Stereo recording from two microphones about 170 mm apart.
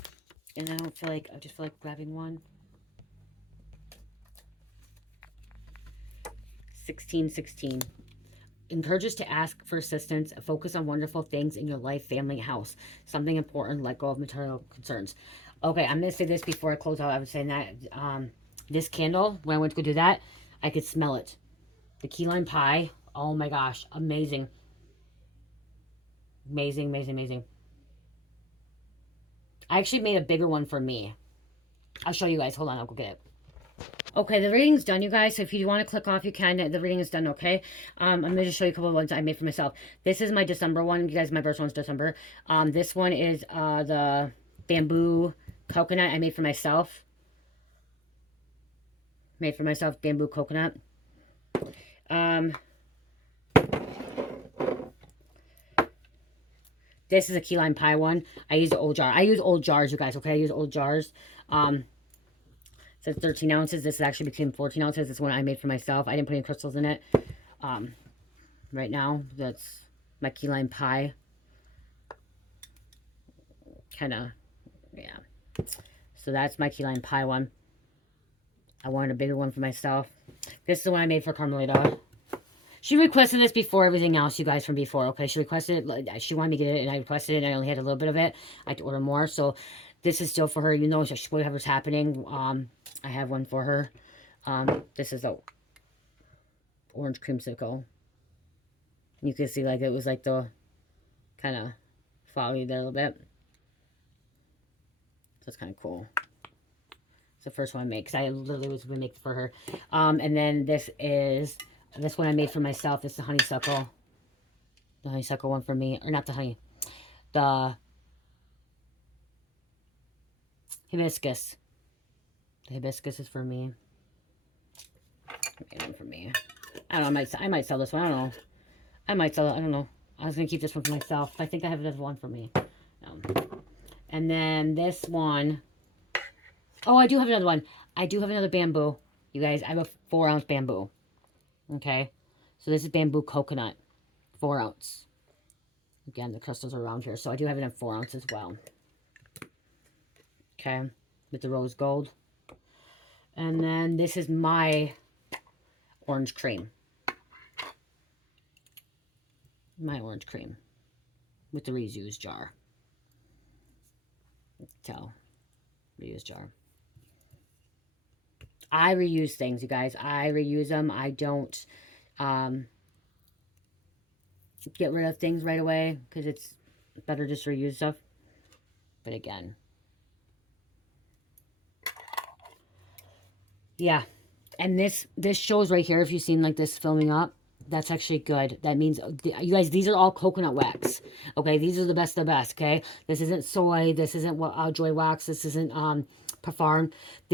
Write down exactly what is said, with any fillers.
And I don't feel like, I just feel like grabbing one. sixteen sixteen. Encourages to ask for assistance. Focus on wonderful things in your life, family, house. Something important. Let go of material concerns. Okay, I'm going to say this before I close out. I was saying that um, this candle, when I went to go do that, I could smell it. The key lime pie. Oh my gosh. Amazing. Amazing, amazing, amazing. I actually made a bigger one for me. I'll show you guys. Hold on. I'll go get it. Okay, the reading's done, you guys. So if you want to click off, you can. The reading is done, okay? Um, I'm going to show you a couple of ones I made for myself. This is my December one. You guys, my birthday one's December. Um, this one is uh, the bamboo coconut I made for myself. Made for myself, bamboo coconut. Um, this is a key lime pie one. I use old jar. I use old jars, you guys, okay? I use old jars. Um... It says thirteen ounces. This is actually between fourteen ounces. This one I made for myself. I didn't put any crystals in it. Um, right now, that's my key lime pie. Kind of, yeah. So that's my key lime pie one. I wanted a bigger one for myself. This is the one I made for Carmelita. She requested this before everything else, you guys, from before. Okay, she requested it. She wanted me to get it, and I requested it, and I only had a little bit of it. I had to order more, so this is still for her, you know, whatever's happening. Um, I have one for her. Um, this is a orange creamsicle. You can see, like, it was, like, the kind of foggy there a little bit. So it's kind of cool. It's the first one I made, because I literally was going to make it for her. Um, and then this is, this one I made for myself. This is the honeysuckle. The honeysuckle one for me. Or not the honey. The hibiscus. The hibiscus is for me. One for me. I don't know. I might, I might sell this one. I don't know. I might sell it. I don't know. I was going to keep this one for myself. I think I have another one for me. Um, and then this one. Oh, I do have another one. I do have another bamboo. You guys, I have a four ounce bamboo. Okay. So this is bamboo coconut. Four ounce. Again, the crystals are around here. So I do have it in four ounce as well. Okay. With the rose gold. And then this is my orange cream. My orange cream. With the reuse jar. Tell. Reuse jar. I reuse things, you guys. I reuse them. I don't um, get rid of things right away because it's better just to reuse stuff. But again, yeah. And this this shows right here, if you've seen like this filming up, that's actually good. That means, you guys, these are all coconut wax. Okay, these are the best of the best, okay? This isn't soy. This isn't uh, Joy Wax. This isn't um, Parfum.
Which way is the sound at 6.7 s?
45° left (ahead or behind).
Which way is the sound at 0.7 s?
40° left (ahead or behind).